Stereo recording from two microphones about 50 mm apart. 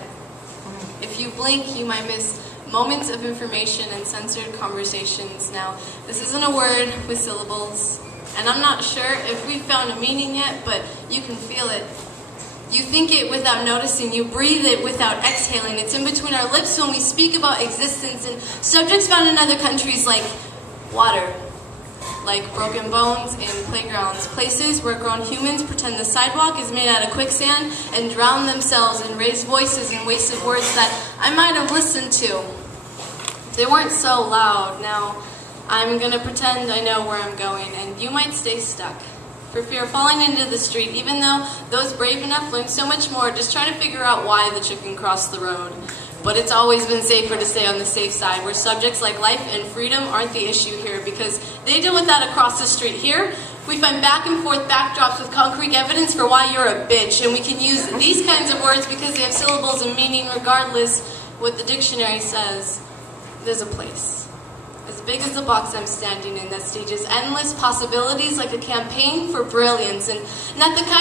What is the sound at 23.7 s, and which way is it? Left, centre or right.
A woman's voice, left.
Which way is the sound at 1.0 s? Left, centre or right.
Left.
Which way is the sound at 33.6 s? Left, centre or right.
Left.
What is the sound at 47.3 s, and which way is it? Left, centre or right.
A woman's voice, left.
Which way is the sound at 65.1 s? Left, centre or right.
Left.